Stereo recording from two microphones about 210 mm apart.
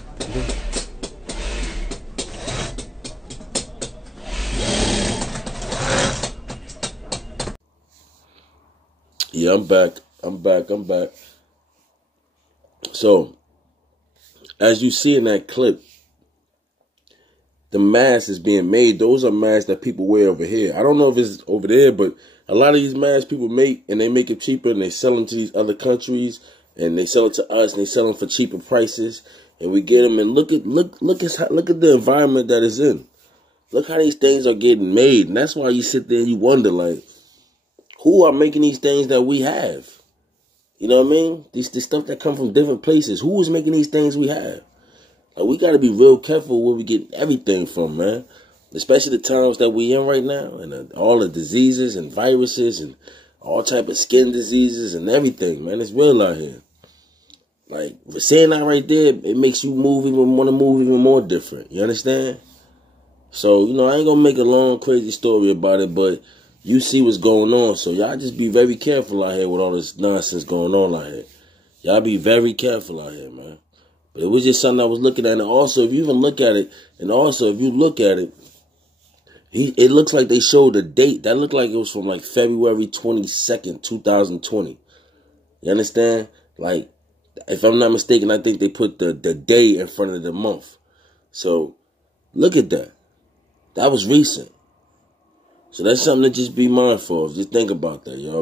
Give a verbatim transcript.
Yeah, I'm back. I'm back. I'm back. So, as you see in that clip, the mask is being made. Those are masks that people wear over here. I don't know if it's over there, but a lot of these masks people make, and they make it cheaper, and they sell them to these other countries, and they sell it to us, and they sell them for cheaper prices, and we get them. And look at look look at how, look at the environment that it's in. Look how these things are getting made, and that's why you sit there and you wonder, like, who are making these things that we have? You know what I mean? These this stuff that come from different places. Who is making these things we have? Like, we got to be real careful where we get everything from, man. Especially the times that we in right now, and uh, all the diseases and viruses and all type of skin diseases and everything, man. It's real out here. Like, saying that right there, it makes you move even want to move even more different. You understand? So, you know, I ain't gonna make a long crazy story about it, but you see what's going on. So y'all just be very careful out here with all this nonsense going on out here. Y'all be very careful out here, man. But it was just something I was looking at. And also, if you even look at it, and also if you look at it, he, it looks like they showed a date. That looked like it was from like February twenty-second, two thousand twenty. You understand? Like, if I'm not mistaken, I think they put the, the day in front of the month. So, look at that. That was recent. So that's something to just be mindful of. Just think about that, y'all.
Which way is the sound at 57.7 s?
20° right (ahead or behind).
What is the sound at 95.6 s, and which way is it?
Speech, 25° right (ahead or behind).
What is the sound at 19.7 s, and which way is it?
Speech, 15° right (ahead or behind).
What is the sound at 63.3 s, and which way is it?
Speech, 25° right (ahead or behind).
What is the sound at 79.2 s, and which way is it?
Speech, 20° right (ahead or behind).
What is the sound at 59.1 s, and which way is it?
Speech, 25° right (ahead or behind).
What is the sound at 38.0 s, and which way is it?
Speech, 20° right (ahead or behind).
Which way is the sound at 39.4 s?
25° right (ahead or behind).